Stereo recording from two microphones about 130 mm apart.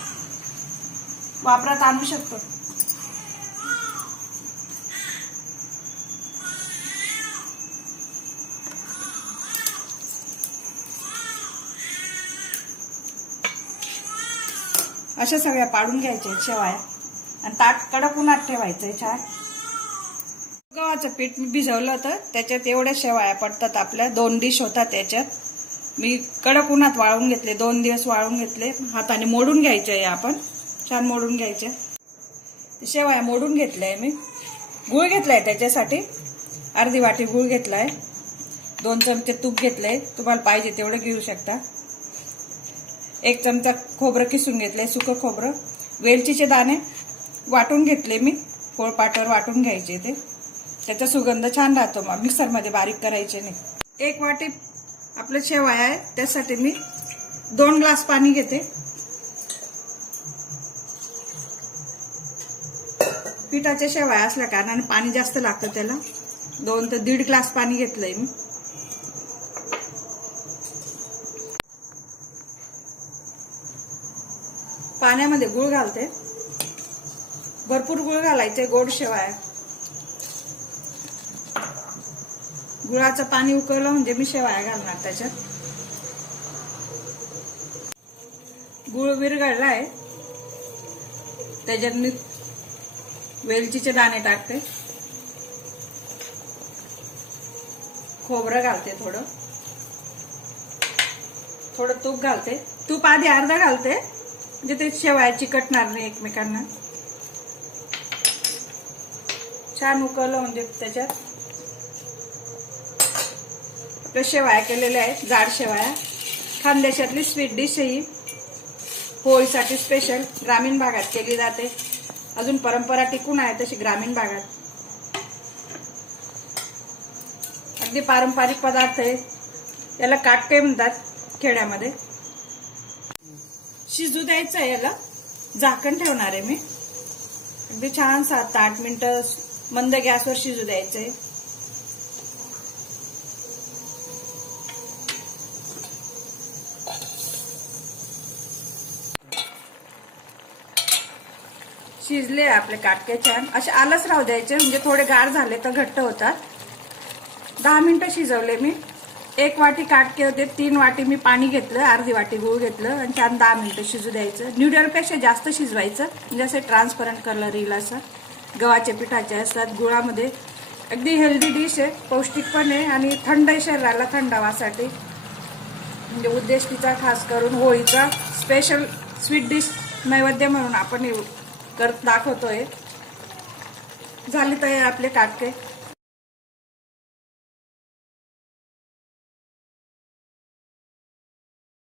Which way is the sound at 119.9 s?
50° left (ahead or behind).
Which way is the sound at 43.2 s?
55° left (ahead or behind).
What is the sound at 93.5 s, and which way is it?
Speech, 60° left (ahead or behind).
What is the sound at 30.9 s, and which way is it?
A woman's voice, 60° left (ahead or behind).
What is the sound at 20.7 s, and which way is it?
Speech, 65° left (ahead or behind).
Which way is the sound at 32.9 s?
65° left (ahead or behind).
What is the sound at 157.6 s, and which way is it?
A woman's voice, 90° left.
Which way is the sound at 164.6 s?
80° left.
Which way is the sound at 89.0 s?
65° left (ahead or behind).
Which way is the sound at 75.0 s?
90° left.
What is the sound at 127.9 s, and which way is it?
A woman's voice, 55° left (ahead or behind).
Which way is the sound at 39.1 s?
50° left (ahead or behind).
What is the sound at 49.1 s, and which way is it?
Speech, 55° left (ahead or behind).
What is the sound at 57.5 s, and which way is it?
A woman's voice, 80° left.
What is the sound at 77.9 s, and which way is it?
A woman's voice, 90° left.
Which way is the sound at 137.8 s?
70° left (ahead or behind).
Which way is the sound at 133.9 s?
70° left (ahead or behind).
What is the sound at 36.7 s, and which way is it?
A woman's voice, 70° left (ahead or behind).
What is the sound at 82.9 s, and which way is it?
A woman's voice, 90° left.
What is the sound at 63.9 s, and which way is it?
A woman's voice, 90° left.